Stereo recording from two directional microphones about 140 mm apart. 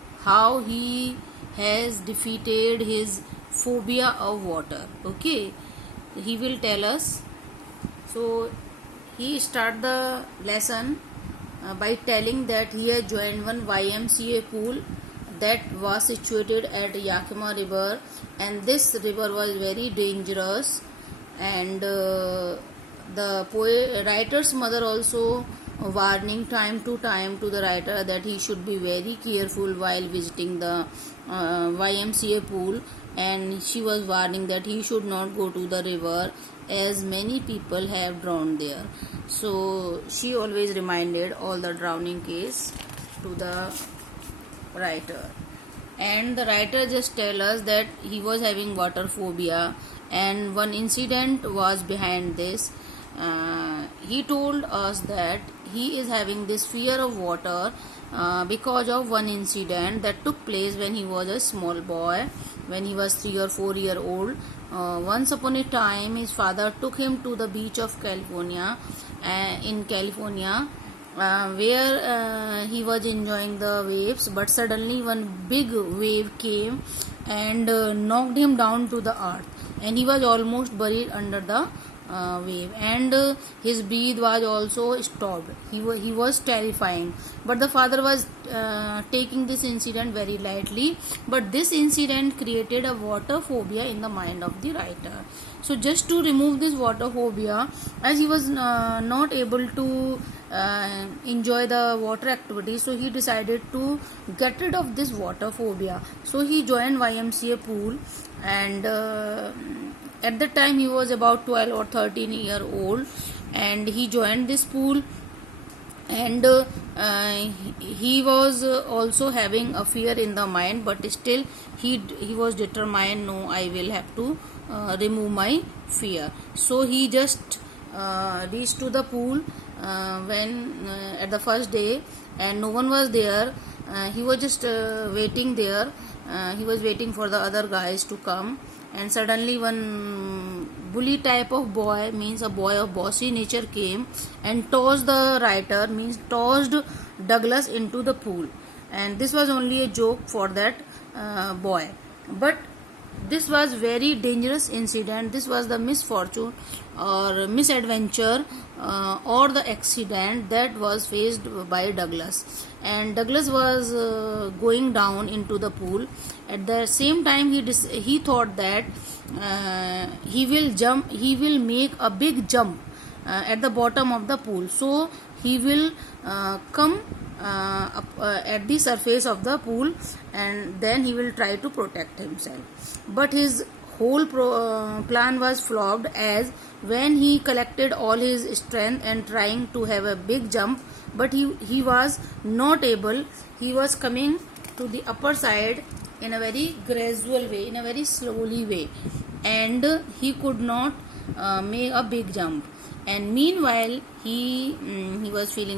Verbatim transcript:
how he has defeated his phobia of water. Okay, he will tell us. So he start the lesson uh, by telling that he has joined one Y M C A pool that was situated at Yakima River, and this river was very dangerous, and uh, the poet, writer's mother also warning time to time to the writer that he should be very careful while visiting the uh, Y M C A pool, and she was warning that he should not go to the river as many people have drowned there. So she always reminded all the drowning case to the writer, and the writer just tell us that he was having water phobia, and one incident was behind this. Uh, he told us that he is having this fear of water uh, because of one incident that took place when he was a small boy, when he was three or four year old. Uh, once upon a time, his father took him to the beach of California, uh, in California, uh, where uh, he was enjoying the waves, but suddenly one big wave came and uh, knocked him down to the earth, and he was almost buried under the Uh, wave, and uh, his breath was also stopped. He, wa- he was terrifying, but the father was uh, taking this incident very lightly, but this incident created a water phobia in the mind of the writer. So just to remove this water phobia, as he was uh, not able to uh, enjoy the water activity, so he decided to get rid of this water phobia. So he joined Y M C A pool, and uh, at that time he was about twelve or thirteen year old, and he joined this pool, and uh, uh, he was also having a fear in the mind, but still he he was determined, no, I will have to uh, remove my fear. So he just uh, reached to the pool uh, when uh, at the first day, and no one was there. Uh, he was just uh, waiting there. Uh, he was waiting for the other guys to come, and suddenly one bully type of boy, means a boy of bossy nature, came and tossed the writer, means tossed Douglas into the pool, and this was only a joke for that uh, boy, but this was very dangerous incident. This was the misfortune or misadventure uh, or the accident that was faced by Douglas, and Douglas was uh, going down into the pool. At the same time, he dis- he thought that uh, he will jump he will make a big jump uh, at the bottom of the pool, so he will uh, come uh, up, uh, at the surface of the pool, and then he will try to protect himself. But his whole pro- uh, plan was flopped, as when he collected all his strength and trying to have a big jump, but he, he was not able. He was coming to the upper side in a very gradual way, in a very slowly way, and he could not uh, make a big jump. And meanwhile, he um, he was feeling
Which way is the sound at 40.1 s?
20° right (ahead or behind).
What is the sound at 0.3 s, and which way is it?
A woman's voice, 30° right (ahead or behind).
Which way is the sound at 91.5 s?
35° right (ahead or behind).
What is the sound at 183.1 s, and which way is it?
A woman's voice, 25° right (ahead or behind).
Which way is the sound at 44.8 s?
15° right (ahead or behind).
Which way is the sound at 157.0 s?
40° right (ahead or behind).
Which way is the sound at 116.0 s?
35° right (ahead or behind).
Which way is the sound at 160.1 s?
30° right (ahead or behind).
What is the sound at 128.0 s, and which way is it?
Speech, 20° right (ahead or behind).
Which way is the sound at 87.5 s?
25° right (ahead or behind).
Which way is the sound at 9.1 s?
10° right (ahead or behind).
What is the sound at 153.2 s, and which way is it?
A woman's voice, 10° right (ahead or behind).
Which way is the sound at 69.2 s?
35° right (ahead or behind).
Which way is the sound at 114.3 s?
35° right (ahead or behind).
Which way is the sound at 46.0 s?
40° right (ahead or behind).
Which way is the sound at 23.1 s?
25° right (ahead or behind).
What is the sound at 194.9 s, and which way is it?
A woman's voice, 25° right (ahead or behind).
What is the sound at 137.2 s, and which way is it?
A woman's voice, 20° right (ahead or behind).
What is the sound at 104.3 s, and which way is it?
A woman's voice, 30° right (ahead or behind).